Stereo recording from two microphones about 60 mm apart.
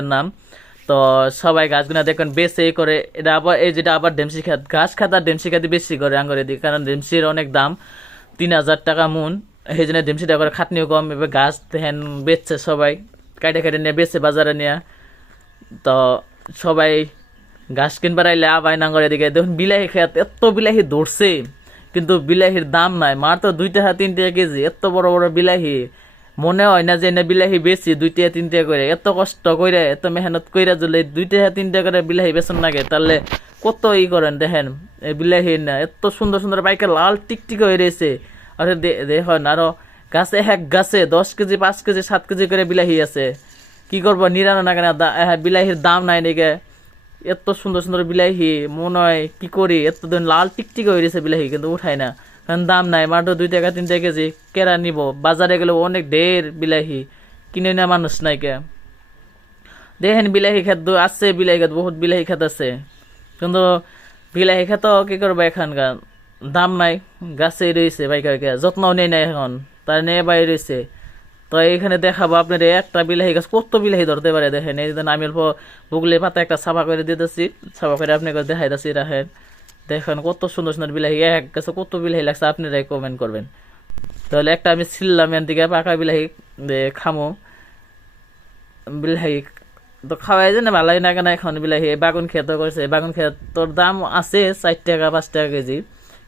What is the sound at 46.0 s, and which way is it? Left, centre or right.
Speech, left.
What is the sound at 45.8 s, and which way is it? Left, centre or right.
Speech, centre.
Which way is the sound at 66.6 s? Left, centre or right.
Left.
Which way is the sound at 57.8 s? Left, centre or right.
Left.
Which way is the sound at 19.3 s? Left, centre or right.
Left.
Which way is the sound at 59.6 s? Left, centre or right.
Left.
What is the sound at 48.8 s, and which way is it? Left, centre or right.
Speech, left.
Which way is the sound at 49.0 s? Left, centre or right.
Left.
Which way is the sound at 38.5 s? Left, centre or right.
Left.